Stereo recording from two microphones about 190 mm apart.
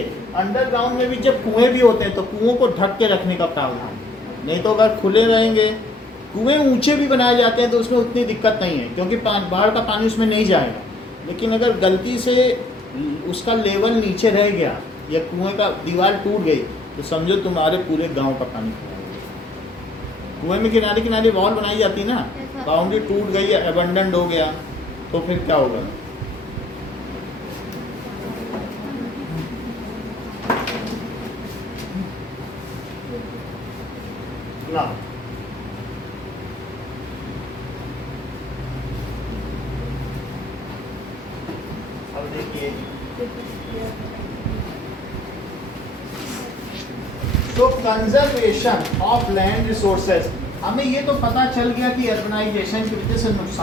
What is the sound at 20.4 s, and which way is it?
A man's voice, 35° left (ahead or behind).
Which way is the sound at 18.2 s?
30° left (ahead or behind).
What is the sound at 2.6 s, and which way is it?
A man's voice, 25° left (ahead or behind).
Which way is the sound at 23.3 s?
35° left (ahead or behind).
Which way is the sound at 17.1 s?
30° left (ahead or behind).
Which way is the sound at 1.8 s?
15° left (ahead or behind).